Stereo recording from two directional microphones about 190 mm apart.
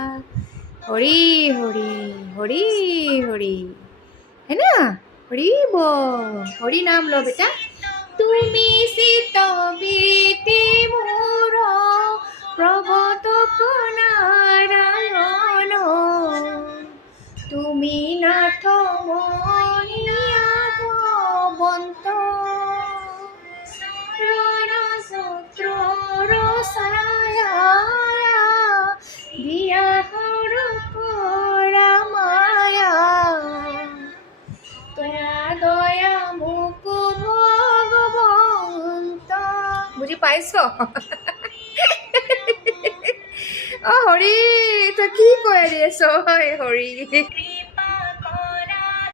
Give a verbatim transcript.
हरी हरी हरी हरी, है ना? हरी बोल, हरी नाम लो बेटा। तुमी शीत बीति मोर प्रगतक नारायण, तुमी नाथ मणियादवंत, रणसूत्र रसाया दिया हर माया, तोरा दया मुख भगवंत। बुझी पाइस? ओ हरि तो की कय रे सो हरि।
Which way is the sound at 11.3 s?
25° left (ahead or behind).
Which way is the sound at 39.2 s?
15° left (ahead or behind).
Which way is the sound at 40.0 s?
10° left (ahead or behind).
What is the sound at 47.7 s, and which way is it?
Music, 50° left (ahead or behind).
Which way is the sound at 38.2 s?
30° left (ahead or behind).